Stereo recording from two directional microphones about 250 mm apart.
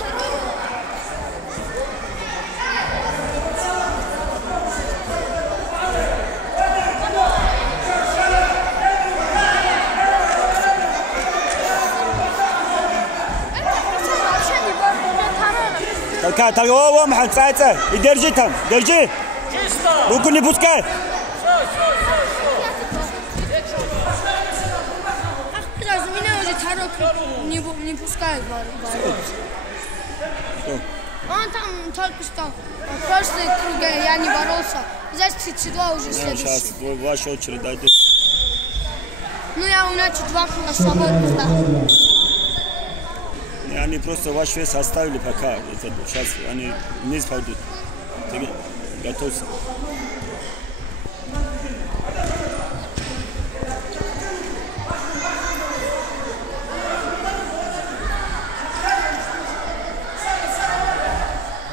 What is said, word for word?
Така, така, о, Махмед, цайца, и держи там, держи. Руку не пускай. Не пускай, он там только что в прошлой круге я не боролся. Здесь тридцать два уже следующий. Сейчас ваша очередь дойдет. Ну я у меня два круга свободно стал. Они просто ваш вес оставили пока. Это, сейчас они вниз пойдут. Готовься.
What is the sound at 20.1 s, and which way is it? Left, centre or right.
Speech, right.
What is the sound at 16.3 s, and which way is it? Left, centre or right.
Speech, right.